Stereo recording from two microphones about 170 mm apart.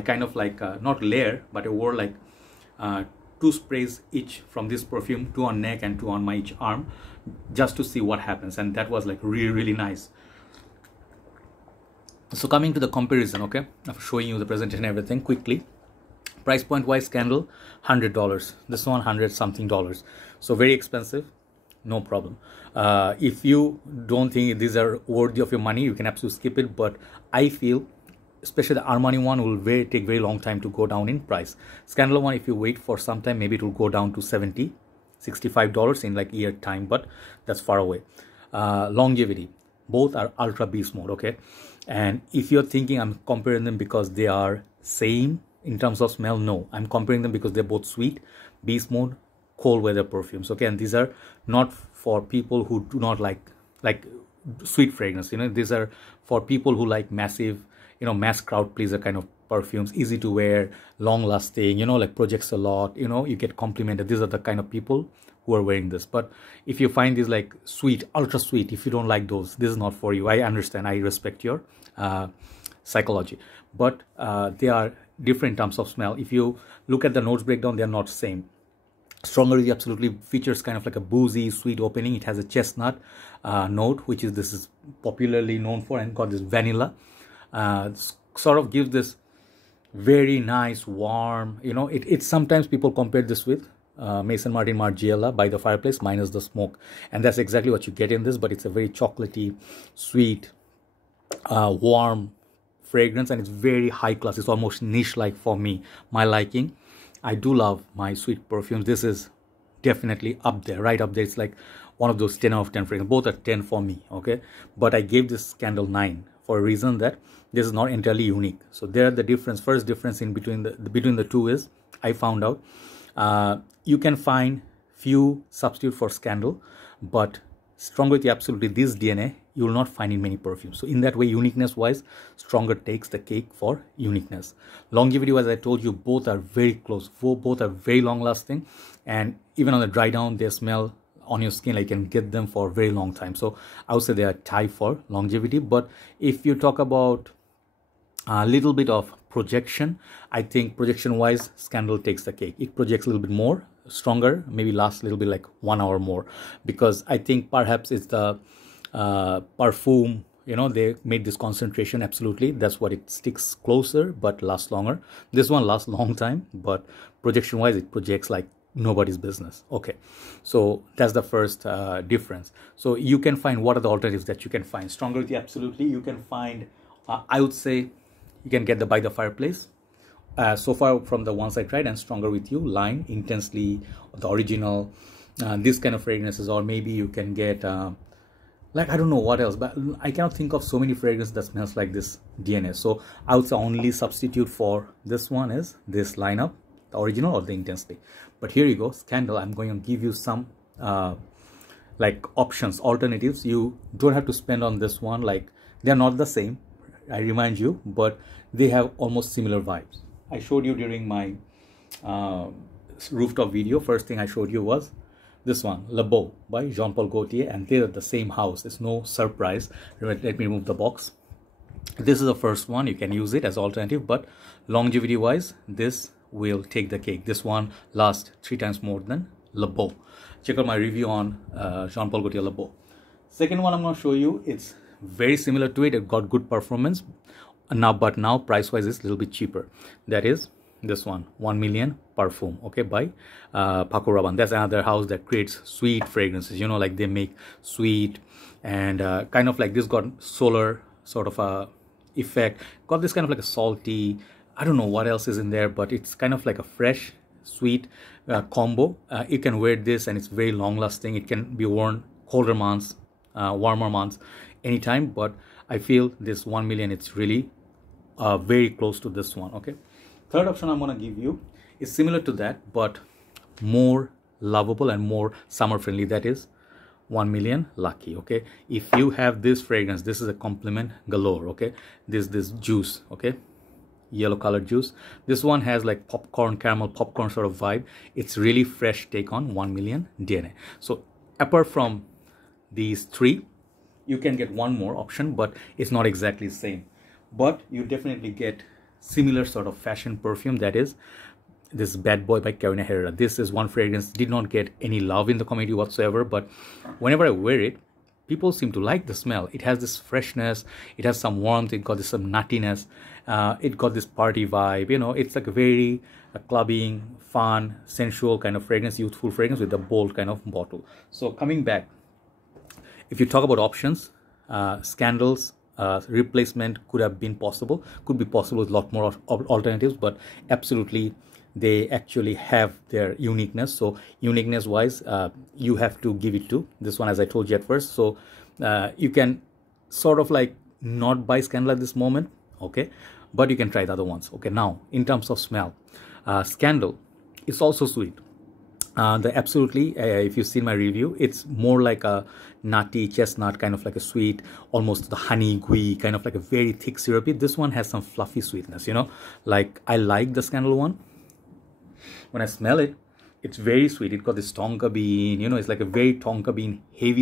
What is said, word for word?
kind of like uh, not layer, but I wore like uh, two sprays each from this perfume, two on neck and two on my each arm, just to see what happens. And that was like really, really nice. So coming to the comparison, okay, I'm showing you the presentation and everything quickly. Price point wise, Candle, one hundred dollars. This one, one hundred something dollars. So very expensive, no problem. Uh, if you don't think these are worthy of your money, you can absolutely skip it. But I feel, especially the Armani one, will very take very long time to go down in price. Scandal one, if you wait for some time, maybe it will go down to seventy, sixty-five dollars in like a year time, but that's far away. Uh, longevity, both are ultra beast mode, okay? And if you're thinking I'm comparing them because they are same in terms of smell, no, I'm comparing them because they're both sweet, beast mode, cold weather perfumes, okay? And these are not for people who do not like like sweet fragrance, you know. These are for people who like massive, you know, mass crowd pleaser kind of perfumes, easy to wear, long lasting, you know, like projects a lot, you know, you get complimented. These are the kind of people who are wearing this. But if you find these like sweet, ultra sweet, if you don't like those, this is not for you. I understand, I respect your uh, psychology, but uh, they are different in terms of smell. If you look at the notes breakdown, they are not the same. Stronger absolutely features kind of like a boozy, sweet opening. It has a chestnut uh, note, which is this is popularly known for, and got this vanilla. Uh, sort of gives this very nice, warm, you know, it, it sometimes people compare this with uh, Maison Martin Margiela by the Fireplace minus the smoke. And that's exactly what you get in this, but it's a very chocolatey, sweet, uh, warm fragrance, and it's very high class. It's almost niche-like for me, my liking. I do love my sweet perfumes. This is definitely up there, right up there. It's like one of those ten out of ten fragrances. Both are ten for me, okay? But I gave this Candle nine for a reason that this is not entirely unique. So there the difference, first difference in between the, the between the two is, I found out, uh, you can find few substitute for Scandal, but Stronger with absolutely this D N A you will not find in many perfumes. So in that way, uniqueness wise, Stronger takes the cake for uniqueness. Longevity wise, I told you, both are very close. Both are very long lasting, and even on the dry down, they smell on your skin like you can get them for a very long time. So I would say they are tied for longevity. But if you talk about a little bit of projection, I think projection wise, Scandal takes the cake. It projects a little bit more. Stronger maybe lasts a little bit like one hour more, because I think perhaps it's the uh, perfume, you know, they made this concentration. Absolutely, that's what it sticks closer but lasts longer. This one lasts a long time, but projection wise it projects like nobody's business. Okay, so that's the first uh, difference. So you can find, what are the alternatives that you can find? Stronger with absolutely you can find, uh, I would say you can get the By the Fireplace. Uh, so far from the ones I tried, and Stronger with You line, Intensely, the original, uh, this kind of fragrances, or maybe you can get uh, Like, I don't know what else, but I cannot think of so many fragrances that smells like this D N S. So I would say only substitute for this one is this lineup, the original or the Intensely. But here you go, Scandal. I'm going to give you some uh, like options, alternatives. You don't have to spend on this one. Like, they're not the same, I remind you, but they have almost similar vibes. I showed you during my uh, rooftop video. First thing I showed you was this one, Le Beau by Jean Paul Gaultier, and they're the same house. It's no surprise. Let me remove the box. This is the first one. You can use it as alternative, but longevity wise, this will take the cake. This one lasts three times more than Le Beau. Check out my review on uh, Jean Paul Gaultier Le Beau. Second one I'm going to show you, it's very similar to it. It got good performance now, but now price wise is a little bit cheaper. That is this one, one million Parfum, okay, by uh, Paco Rabanne. That's another house that creates sweet fragrances, you know, like they make sweet and uh, kind of like this got solar sort of a effect, got this kind of like a salty, I don't know what else is in there, but it's kind of like a fresh sweet uh, combo. Uh, you can wear this and it's very long lasting. It can be worn colder months, uh, warmer months, anytime, but I feel this one million, it's really uh, very close to this one, okay. Third option I'm going to give you is similar to that, but more lovable and more summer friendly. That is one million Lucky, okay. If you have this fragrance, this is a compliment galore, okay. This this juice, okay, yellow colored juice. This one has like popcorn, caramel popcorn sort of vibe. It's really fresh take on one million D N A. So apart from these three, you can get one more option, but it's not exactly the same. But you definitely get similar sort of fashion perfume, that is this Bad Boy by Carolina Herrera. This is one fragrance did not get any love in the community whatsoever, but whenever I wear it, people seem to like the smell. It has this freshness, it has some warmth, it got this some nuttiness, uh, it got this party vibe, you know, it's like a very uh, clubbing, fun, sensual kind of fragrance, youthful fragrance with a bold kind of bottle. So coming back, if you talk about options, uh, Scandals, Uh, replacement could have been possible, could be possible with a lot more alternatives, but absolutely they actually have their uniqueness. So uniqueness wise, uh, you have to give it to this one, as I told you at first. So uh, you can sort of like not buy Scandal at this moment, okay, but you can try the other ones, okay. Now in terms of smell, uh, Scandal, it's also sweet. Uh, the absolutely, uh, if you've seen my review, it's more like a nutty chestnut, kind of like a sweet, almost the honey gooey, kind of like a very thick syrupy. This one has some fluffy sweetness, you know, like I like the Scandal one. When I smell it, it's very sweet. It got this tonka bean, you know, it's like a very tonka bean heavy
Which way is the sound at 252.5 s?
Centre (ahead or behind).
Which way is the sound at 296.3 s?
10° right (ahead or behind).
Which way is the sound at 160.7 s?
35° left (ahead or behind).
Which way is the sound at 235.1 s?
Centre (ahead or behind).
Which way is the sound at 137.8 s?
5° left (ahead or behind).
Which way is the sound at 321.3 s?
5° right (ahead or behind).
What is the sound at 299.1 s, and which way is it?
Speech, 5° right (ahead or behind).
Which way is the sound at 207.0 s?
20° right (ahead or behind).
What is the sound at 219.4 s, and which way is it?
Speech, 5° right (ahead or behind).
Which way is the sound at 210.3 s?
10° left (ahead or behind).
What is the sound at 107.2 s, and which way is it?
Speech, 10° right (ahead or behind).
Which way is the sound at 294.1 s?
15° right (ahead or behind).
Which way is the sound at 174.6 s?
Centre (ahead or behind).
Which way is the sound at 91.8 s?
15° left (ahead or behind).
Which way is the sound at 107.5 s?
Centre (ahead or behind).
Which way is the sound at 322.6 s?
10° left (ahead or behind).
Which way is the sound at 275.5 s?
Centre (ahead or behind).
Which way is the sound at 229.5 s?
Centre (ahead or behind).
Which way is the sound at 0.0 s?
5° right (ahead or behind).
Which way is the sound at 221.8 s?
Centre (ahead or behind).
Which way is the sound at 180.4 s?
20° right (ahead or behind).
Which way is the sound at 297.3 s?
10° left (ahead or behind).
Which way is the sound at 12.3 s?
Centre (ahead or behind).